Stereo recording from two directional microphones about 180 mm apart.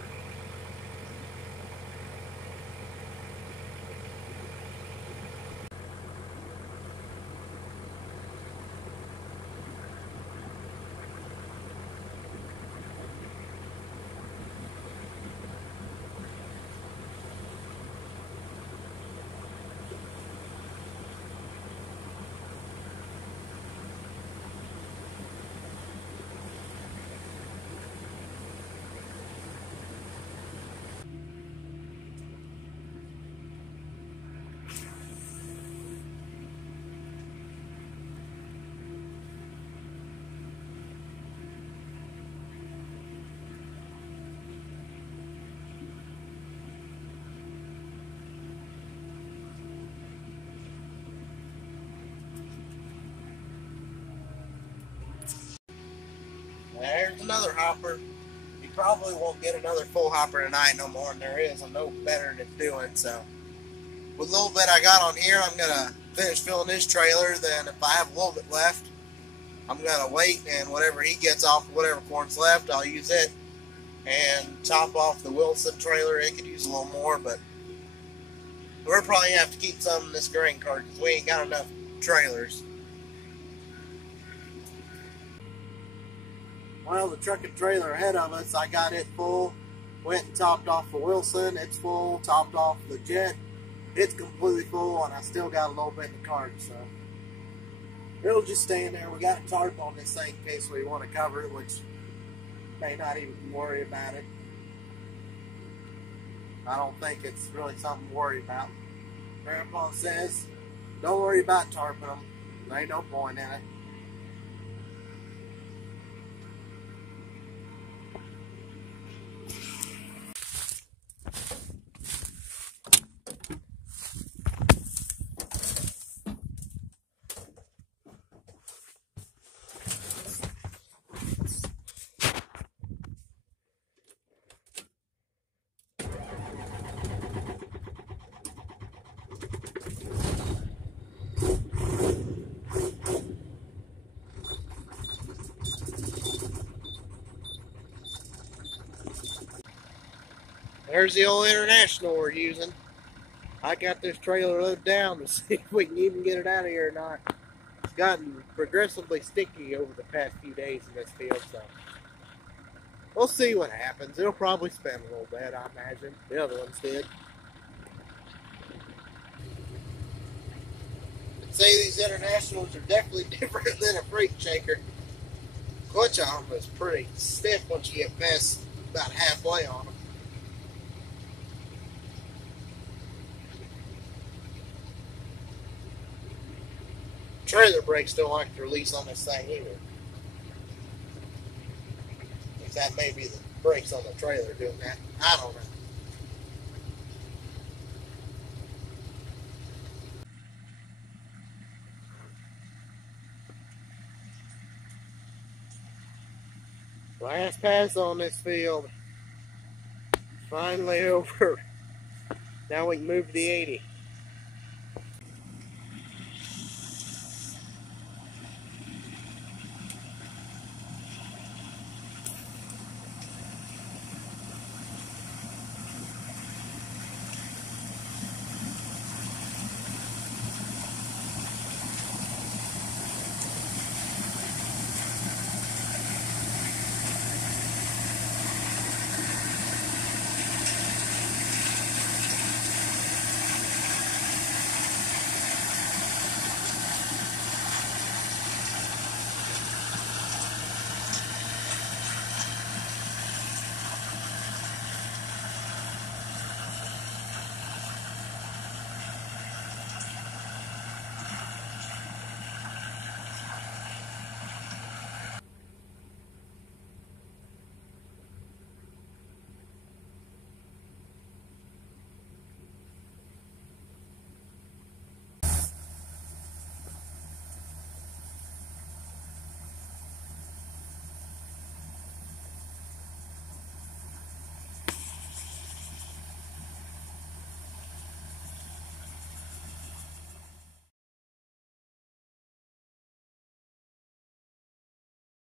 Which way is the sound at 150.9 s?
Centre (ahead or behind).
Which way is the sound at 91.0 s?
20° right (ahead or behind).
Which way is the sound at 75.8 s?
5° left (ahead or behind).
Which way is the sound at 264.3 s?
35° right (ahead or behind).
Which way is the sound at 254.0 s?
40° right (ahead or behind).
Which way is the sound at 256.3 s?
35° right (ahead or behind).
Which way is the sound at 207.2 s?
10° right (ahead or behind).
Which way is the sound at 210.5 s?
10° right (ahead or behind).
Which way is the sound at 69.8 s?
10° right (ahead or behind).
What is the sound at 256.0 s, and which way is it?
Vehicle, 20° right (ahead or behind).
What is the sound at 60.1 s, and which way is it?
Speech, centre (ahead or behind).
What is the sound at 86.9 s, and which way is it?
Speech, 10° right (ahead or behind).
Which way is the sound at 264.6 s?
10° right (ahead or behind).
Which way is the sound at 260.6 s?
15° right (ahead or behind).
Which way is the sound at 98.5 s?
30° right (ahead or behind).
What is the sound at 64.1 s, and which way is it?
A man's voice, 10° right (ahead or behind).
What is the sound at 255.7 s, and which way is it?
Vehicle, 35° right (ahead or behind).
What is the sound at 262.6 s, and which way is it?
Vehicle, 35° right (ahead or behind).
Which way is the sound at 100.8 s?
15° right (ahead or behind).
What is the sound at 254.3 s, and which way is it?
Vehicle, 20° right (ahead or behind).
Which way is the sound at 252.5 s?
20° right (ahead or behind).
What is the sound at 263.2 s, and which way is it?
Vehicle, 10° right (ahead or behind).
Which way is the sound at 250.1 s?
25° right (ahead or behind).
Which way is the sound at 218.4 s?
25° right (ahead or behind).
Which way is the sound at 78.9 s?
Centre (ahead or behind).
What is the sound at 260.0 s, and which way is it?
Vehicle, 35° right (ahead or behind).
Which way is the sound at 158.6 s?
10° right (ahead or behind).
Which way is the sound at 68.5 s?
Centre (ahead or behind).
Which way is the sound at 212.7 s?
10° right (ahead or behind).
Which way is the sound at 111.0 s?
25° right (ahead or behind).